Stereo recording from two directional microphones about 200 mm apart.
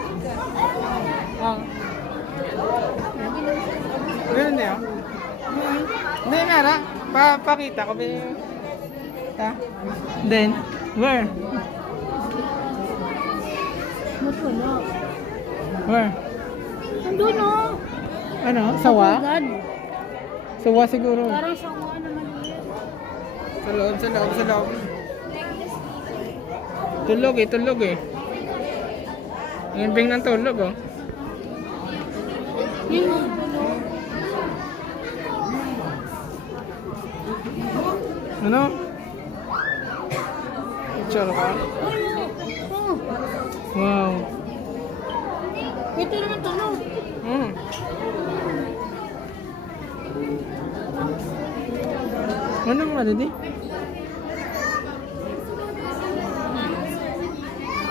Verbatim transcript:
어. Ganun na yun? Hindi, Mara. Pa pakita ko ba yun? Ha? Then, where? Where? Nandun o. Ano? Sawa? Sawa siguro. Parang sawa na maliit. Sa loob, sa loob, sa loob. Tulog eh, tulog eh. Yung bing ng tulog oh. Yung tulog. Ano? Picture ka? Oh. Wow. Ito naman tulog. Hmm. Anong ano di?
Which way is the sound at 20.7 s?
20° left (ahead or behind).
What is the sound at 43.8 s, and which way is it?
Music, 5° left (ahead or behind).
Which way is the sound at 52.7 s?
15° right (ahead or behind).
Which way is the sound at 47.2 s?
5° left (ahead or behind).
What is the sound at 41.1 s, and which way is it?
Speech, 15° left (ahead or behind).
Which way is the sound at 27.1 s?
5° left (ahead or behind).